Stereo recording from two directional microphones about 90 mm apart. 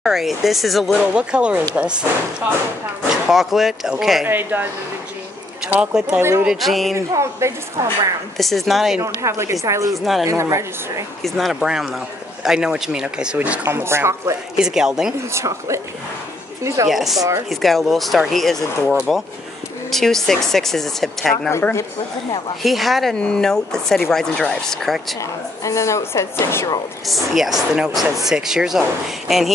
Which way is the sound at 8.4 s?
Centre (ahead or behind).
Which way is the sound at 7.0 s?
35° right (ahead or behind).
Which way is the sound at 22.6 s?
Centre (ahead or behind).